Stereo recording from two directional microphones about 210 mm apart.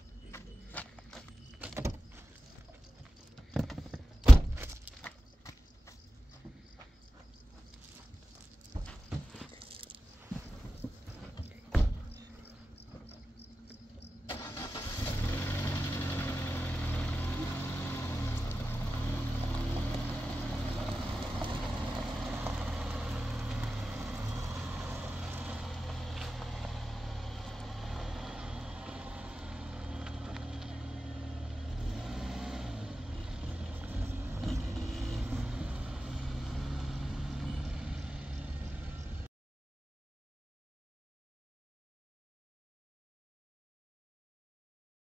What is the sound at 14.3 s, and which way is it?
Vehicle, 15° left (ahead or behind).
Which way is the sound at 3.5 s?
Centre (ahead or behind).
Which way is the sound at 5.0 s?
15° left (ahead or behind).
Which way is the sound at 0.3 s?
10° left (ahead or behind).